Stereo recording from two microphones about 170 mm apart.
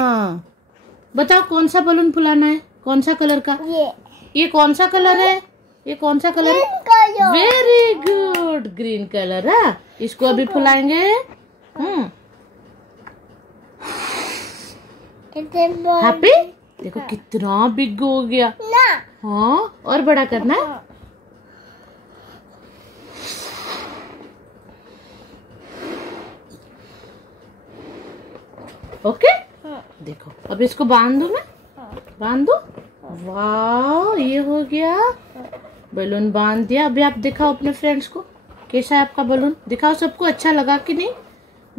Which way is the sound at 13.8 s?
20° right (ahead or behind).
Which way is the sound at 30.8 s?
65° right (ahead or behind).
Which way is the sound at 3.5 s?
20° right (ahead or behind).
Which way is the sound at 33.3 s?
65° right (ahead or behind).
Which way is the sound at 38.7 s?
65° right (ahead or behind).